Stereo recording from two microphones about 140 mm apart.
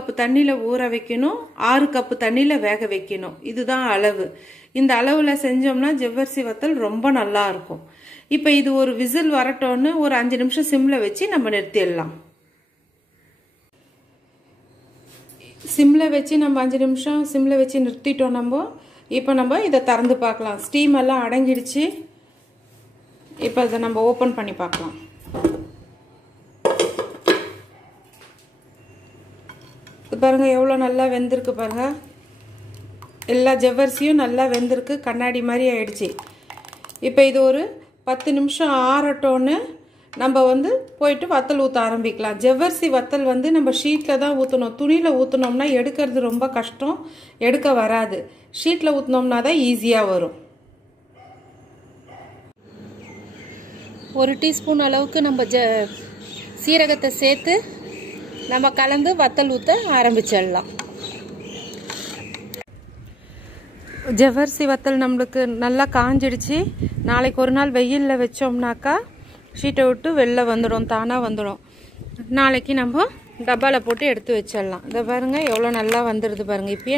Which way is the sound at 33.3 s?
Centre (ahead or behind).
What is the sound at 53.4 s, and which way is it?
Bird, 70° right (ahead or behind).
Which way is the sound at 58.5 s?
90° right.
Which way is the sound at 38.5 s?
Centre (ahead or behind).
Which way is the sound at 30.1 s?
Centre (ahead or behind).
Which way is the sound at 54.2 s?
90° right.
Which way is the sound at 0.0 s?
5° left (ahead or behind).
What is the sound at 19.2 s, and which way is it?
A woman's voice, centre (ahead or behind).